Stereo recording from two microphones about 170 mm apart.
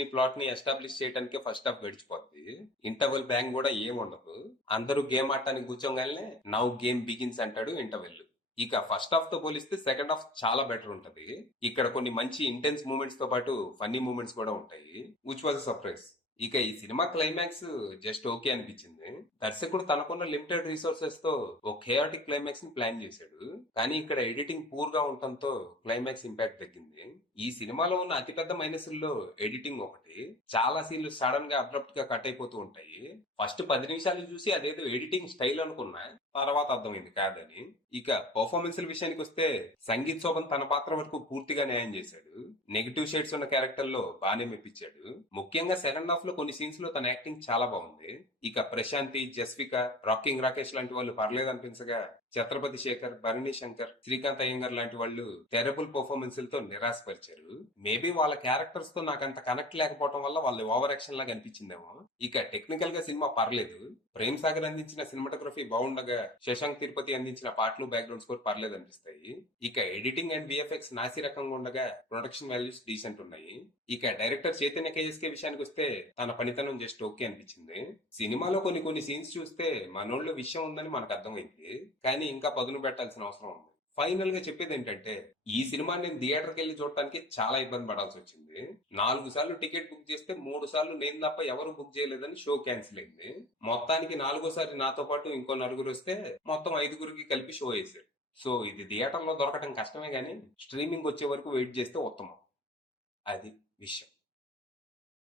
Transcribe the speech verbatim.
ఈ ప్లాట్ ని ఎస్టాబ్లిష్ చేయడానికి ఫస్ట్ హాఫ్ గడిచిపోద్ది. ఇంటర్వెల్ బ్యాంక్ కూడా ఏముండదు. అందరూ గేమ్ ఆడటానికి కూర్చోగానే నౌ గేమ్ బిగిన్స్ అంటాడు ఇంటర్వెల్. ఇక ఫస్ట్ హాఫ్ తో పోలిస్తే సెకండ్ హాఫ్ చాలా బెటర్ ఉంటది. ఇక్కడ కొన్ని మంచి ఇంటెన్స్ మూమెంట్స్ తో పాటు ఫన్నీ మూమెంట్స్ కూడా ఉంటాయి, విచ్ వాజ్ సర్ప్రైజ్. ఇక ఈ సినిమా క్లైమాక్స్ జస్ట్ ఓకే అనిపించింది. దర్శకుడు తనకున్న లిమిటెడ్ రిసోర్సెస్ తో ఒక ఖేయాటిక్ క్లైమాక్స్ ని ప్లాన్ చేశాడు, కానీ ఇక్కడ ఎడిటింగ్ పూర్ గా ఉండటంతో క్లైమాక్స్ ఇంపాక్ట్ తగ్గింది. ఈ సినిమాలో ఉన్న అతిపెద్ద మైనస్ల్లో ఎడిటింగ్ ఒకటి. చాలా సీన్లు సడన్ గా అబ్రప్ట్ గా కట్ అయిపోతూ ఉంటాయి. ఫస్ట్ పది నిమిషాలు చూసి అదేదో ఎడిటింగ్ స్టైల్ అనుకున్నా, తర్వాత అర్థమైంది కాదని. ఇక పర్ఫార్మెన్స్ విషయానికి వస్తే సంగీత్ శోభన్ తన పాత్ర వరకు పూర్తిగా న్యాయం చేశాడు. నెగిటివ్ షేడ్స్ ఉన్న క్యారెక్టర్ లో బానే మెప్పించాడు. ముఖ్యంగా సెకండ్ హాఫ్ లో కొన్ని సీన్స్ లో తన యాక్టింగ్ చాలా బాగుంది. ఇక ప్రశాంతి, జస్విక, రాకింగ్ రాకేష్ లాంటి వాళ్ళు పర్లేదు అనిపించగా, ఛత్రపతి శేఖర్, భరణి శంకర్, శ్రీకాంత్ అయ్యంగర్ లాంటి వాళ్ళు టెరబుల్ పర్ఫార్మెన్స్ తో నిరాశపరిచారు. మేబీ వాళ్ళ క్యారెక్టర్స్ తో నాకు అంత కనెక్ట్ లేకపోవడం వల్ల వాళ్ళ ఓవర్ యాక్షన్ లాగా అనిపించిందేమో. ఇక టెక్నికల్ గా సినిమా పర్లేదు. ప్రేమ్ సాగర్ అందించిన సినిమాటోగ్రఫీ బాగుండగా, శశాంక్ తిరుపతి అందించిన పాటలు, బ్యాక్గ్రౌండ్ స్కోర్ పర్లేదు అనిపిస్తాయి. ఇక ఎడిటింగ్ అండ్ విఎఫ్ఎక్స్ నాసి రకంగా ఉండగా, ప్రొడక్షన్ వాల్యూస్ డీసెంట్ ఉన్నాయి. ఇక డైరెక్టర్ చైతన్య కేఎస్కే విషయానికి వస్తే తన పనితనం జస్ట్ ఓకే అనిపించింది. సినిమాలో కొన్ని కొన్ని సీన్స్ చూస్తే మనోళ్ళు విషయం ఉందని మనకు అర్థమైంది, కానీ ఇంకా పదును పెట్టాల్సిన అవసరం ఉంది. ఫైనల్ గా చెప్పేది ఏంటంటే, ఈ సినిమా నేను థియేటర్కి వెళ్లి చూడటానికి చాలా ఇబ్బంది పడాల్సి వచ్చింది. నాలుగు సార్లు టికెట్ బుక్ చేస్తే మూడు సార్లు నేను తప్ప ఎవరు బుక్ చేయలేదని షో క్యాన్సిల్ అయింది. మొత్తానికి నాలుగోసారి నాతో పాటు ఇంకో నలుగురు వస్తే మొత్తం ఐదుగురికి కలిపి షో వేశారు. సో ఇది థియేటర్ లో దొరకటం కష్టమే గానీ స్ట్రీమింగ్ వచ్చే వరకు వెయిట్ చేస్తే ఉత్తమం. అది విషయం.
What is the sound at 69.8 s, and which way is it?
Speech, 35° left (ahead or behind).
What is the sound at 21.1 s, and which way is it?
A man's voice, 30° left (ahead or behind).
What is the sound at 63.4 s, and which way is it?
Speech, 30° left (ahead or behind).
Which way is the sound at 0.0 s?
30° left (ahead or behind).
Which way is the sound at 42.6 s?
30° left (ahead or behind).